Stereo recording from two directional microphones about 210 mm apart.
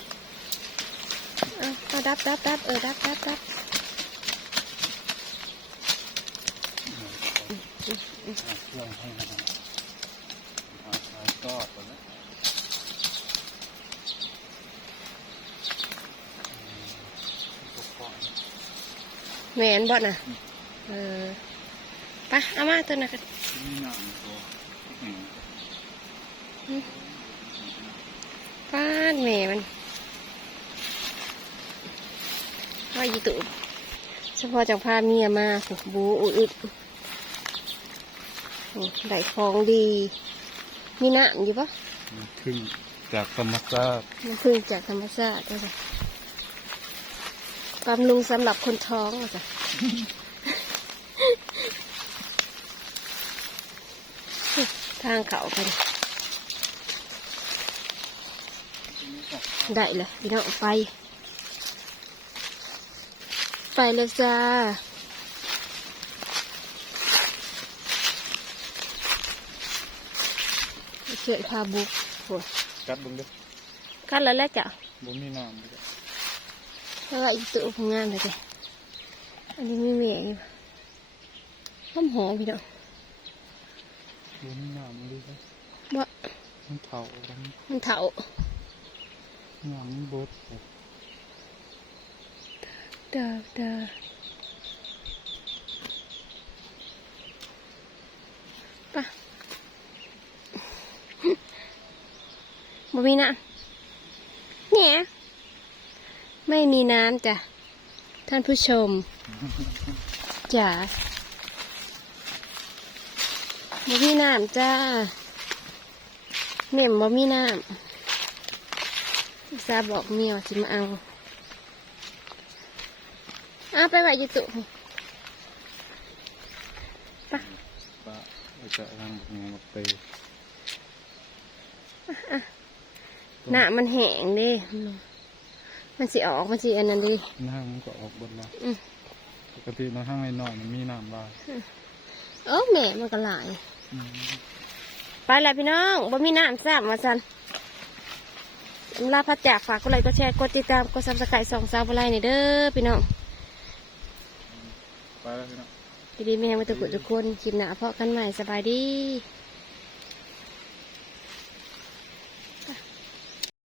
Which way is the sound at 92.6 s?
10° left (ahead or behind).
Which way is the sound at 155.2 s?
Centre (ahead or behind).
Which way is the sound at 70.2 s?
10° right (ahead or behind).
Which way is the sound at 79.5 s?
35° left (ahead or behind).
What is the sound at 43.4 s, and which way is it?
Speech, 5° left (ahead or behind).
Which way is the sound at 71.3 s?
20° right (ahead or behind).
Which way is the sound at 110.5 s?
20° left (ahead or behind).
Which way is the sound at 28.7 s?
5° right (ahead or behind).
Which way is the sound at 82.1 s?
25° left (ahead or behind).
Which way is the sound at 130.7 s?
5° left (ahead or behind).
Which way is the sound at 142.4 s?
20° left (ahead or behind).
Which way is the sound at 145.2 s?
10° left (ahead or behind).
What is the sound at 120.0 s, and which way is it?
Speech, 20° left (ahead or behind).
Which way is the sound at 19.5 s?
15° right (ahead or behind).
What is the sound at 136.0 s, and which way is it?
Speech, 10° left (ahead or behind).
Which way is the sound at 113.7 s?
5° left (ahead or behind).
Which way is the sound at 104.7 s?
15° left (ahead or behind).